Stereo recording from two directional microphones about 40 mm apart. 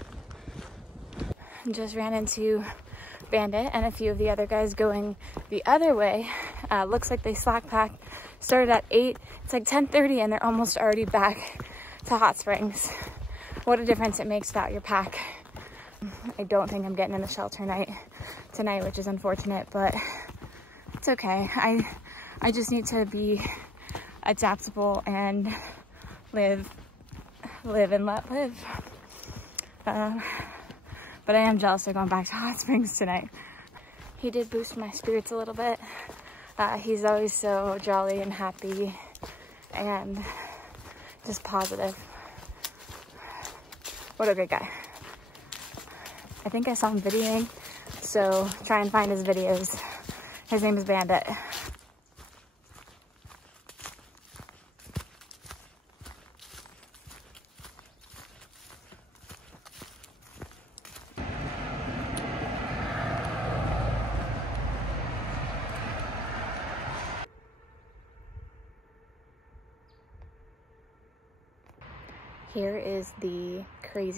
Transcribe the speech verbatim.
Just ran into Bandit and a few of the other guys going the other way. Uh, looks like they slack packed, started at eight. It's like ten thirty and they're almost already back to Hot Springs. What a difference it makes without your pack. I don't think I'm getting in the shelter night tonight, which is unfortunate, but it's okay. I, I just need to be adaptable and live, live and let live. Uh, but I am jealous of going back to Hot Springs tonight. He did boost my spirits a little bit. Uh, he's always so jolly and happy and just positive. What a great guy. I think I saw him videoing, so try and find his videos. His name is Bandit. Here is the crazy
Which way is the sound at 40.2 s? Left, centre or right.
Right.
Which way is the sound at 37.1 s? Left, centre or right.
Right.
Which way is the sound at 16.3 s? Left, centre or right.
Right.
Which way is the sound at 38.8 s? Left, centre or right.
Right.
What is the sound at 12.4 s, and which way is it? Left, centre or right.
Speech, right.